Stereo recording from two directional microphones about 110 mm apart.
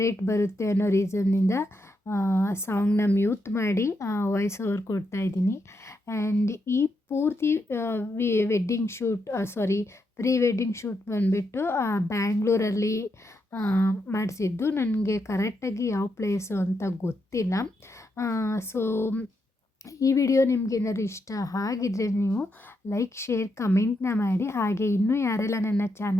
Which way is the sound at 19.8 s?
30° left (ahead or behind).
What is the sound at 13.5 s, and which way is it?
A woman's voice, 25° left (ahead or behind).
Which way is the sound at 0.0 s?
25° left (ahead or behind).